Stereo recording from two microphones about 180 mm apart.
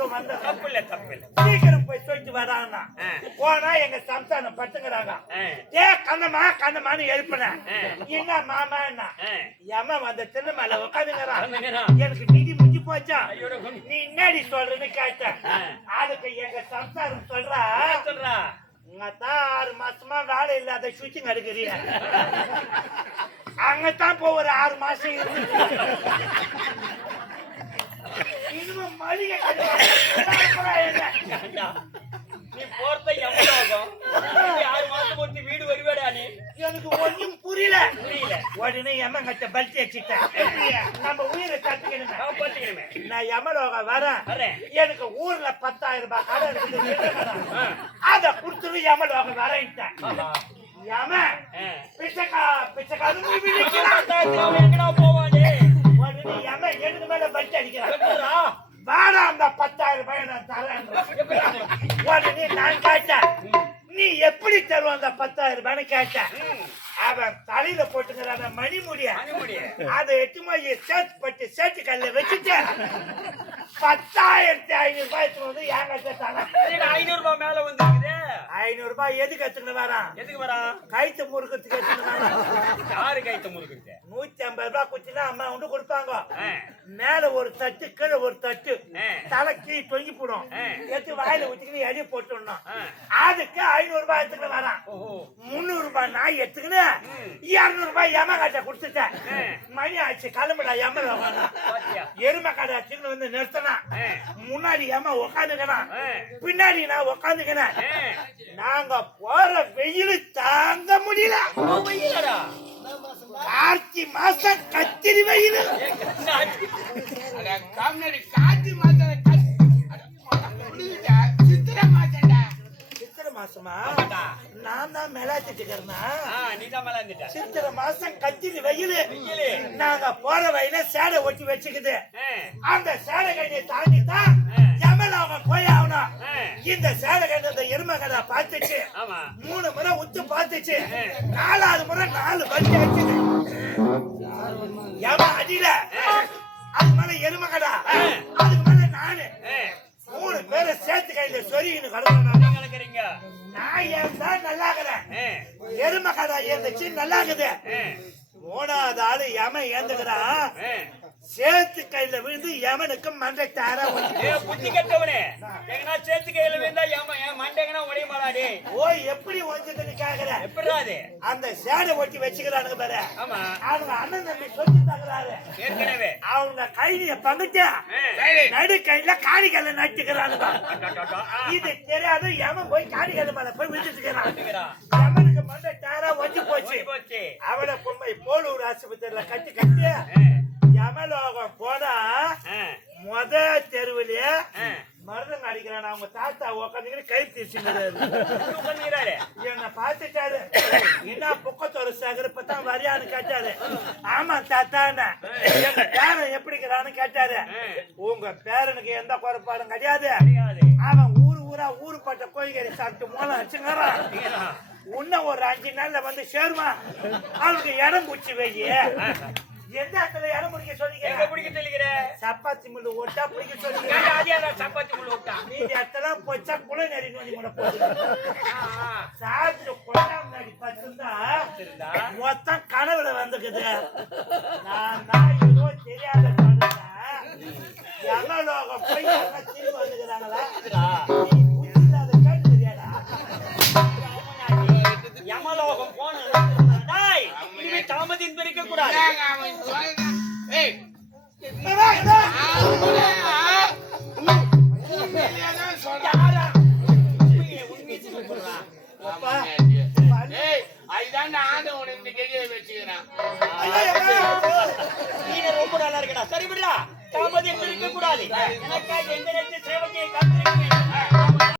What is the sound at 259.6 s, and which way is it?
Music, 5° left (ahead or behind).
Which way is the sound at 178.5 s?
10° right (ahead or behind).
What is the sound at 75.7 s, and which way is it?
Speech, centre (ahead or behind).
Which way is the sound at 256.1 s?
Centre (ahead or behind).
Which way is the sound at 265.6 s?
Centre (ahead or behind).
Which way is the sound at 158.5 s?
10° right (ahead or behind).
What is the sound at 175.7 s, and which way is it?
Speech, 50° left (ahead or behind).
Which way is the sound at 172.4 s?
Centre (ahead or behind).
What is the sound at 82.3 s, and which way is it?
Speech, 70° left (ahead or behind).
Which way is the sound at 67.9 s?
5° right (ahead or behind).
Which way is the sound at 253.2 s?
Centre (ahead or behind).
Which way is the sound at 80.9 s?
10° right (ahead or behind).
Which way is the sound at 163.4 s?
10° right (ahead or behind).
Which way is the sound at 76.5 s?
55° left (ahead or behind).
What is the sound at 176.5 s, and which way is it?
Speech, 20° right (ahead or behind).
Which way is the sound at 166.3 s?
Centre (ahead or behind).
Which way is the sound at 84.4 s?
10° right (ahead or behind).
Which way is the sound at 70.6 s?
5° right (ahead or behind).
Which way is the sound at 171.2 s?
15° right (ahead or behind).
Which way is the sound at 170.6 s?
5° left (ahead or behind).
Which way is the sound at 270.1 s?
Centre (ahead or behind).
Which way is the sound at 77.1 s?
5° right (ahead or behind).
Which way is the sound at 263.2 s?
Centre (ahead or behind).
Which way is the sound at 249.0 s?
5° left (ahead or behind).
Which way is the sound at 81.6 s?
55° left (ahead or behind).